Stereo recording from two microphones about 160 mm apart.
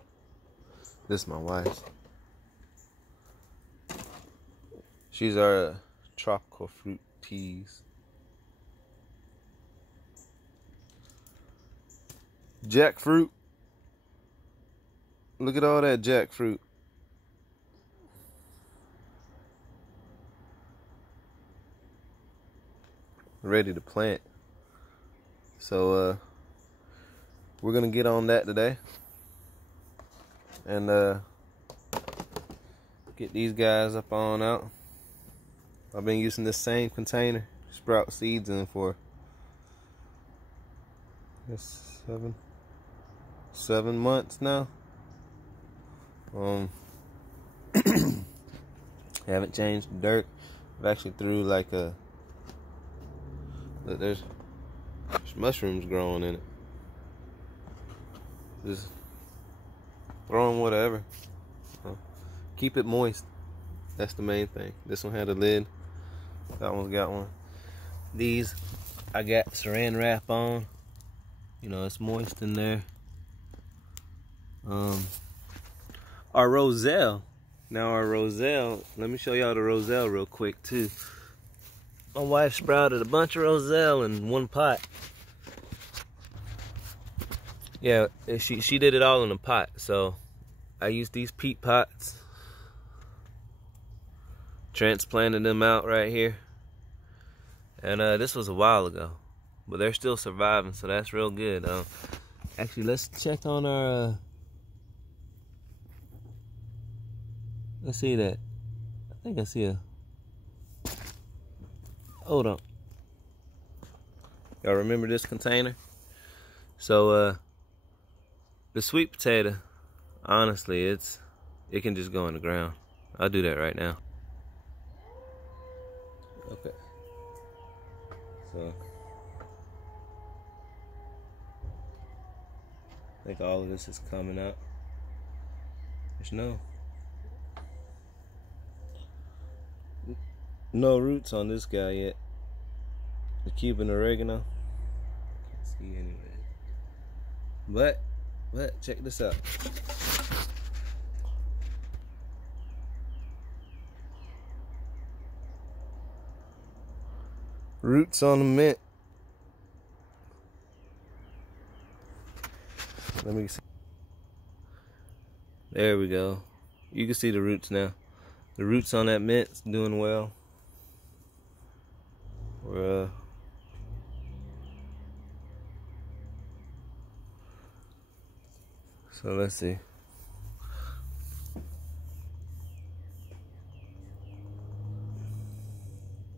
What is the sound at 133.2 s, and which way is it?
Speech, 70° left (ahead or behind).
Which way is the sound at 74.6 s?
15° left (ahead or behind).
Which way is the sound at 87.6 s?
Centre (ahead or behind).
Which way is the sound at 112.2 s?
5° left (ahead or behind).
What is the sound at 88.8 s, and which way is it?
Speech, centre (ahead or behind).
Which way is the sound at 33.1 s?
5° right (ahead or behind).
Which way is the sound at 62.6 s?
20° left (ahead or behind).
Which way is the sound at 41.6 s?
25° left (ahead or behind).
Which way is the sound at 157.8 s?
5° right (ahead or behind).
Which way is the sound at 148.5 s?
65° left (ahead or behind).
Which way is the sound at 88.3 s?
15° left (ahead or behind).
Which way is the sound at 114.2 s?
20° left (ahead or behind).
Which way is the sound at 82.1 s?
10° left (ahead or behind).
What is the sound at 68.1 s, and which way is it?
Speech, centre (ahead or behind).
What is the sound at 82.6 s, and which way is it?
Speech, 5° right (ahead or behind).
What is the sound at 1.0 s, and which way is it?
Speech, 25° left (ahead or behind).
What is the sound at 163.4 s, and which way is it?
Speech, centre (ahead or behind).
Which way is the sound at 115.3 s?
30° left (ahead or behind).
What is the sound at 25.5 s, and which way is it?
Speech, 10° left (ahead or behind).